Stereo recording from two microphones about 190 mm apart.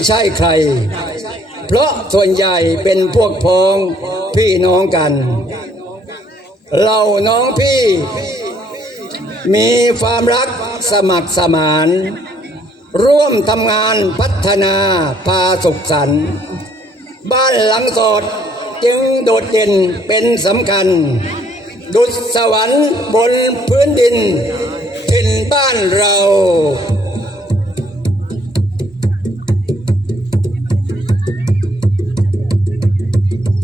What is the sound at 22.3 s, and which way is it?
A man's voice, 25° left (ahead or behind).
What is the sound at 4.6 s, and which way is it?
Music, 25° left (ahead or behind).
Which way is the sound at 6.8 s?
25° left (ahead or behind).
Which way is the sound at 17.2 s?
25° left (ahead or behind).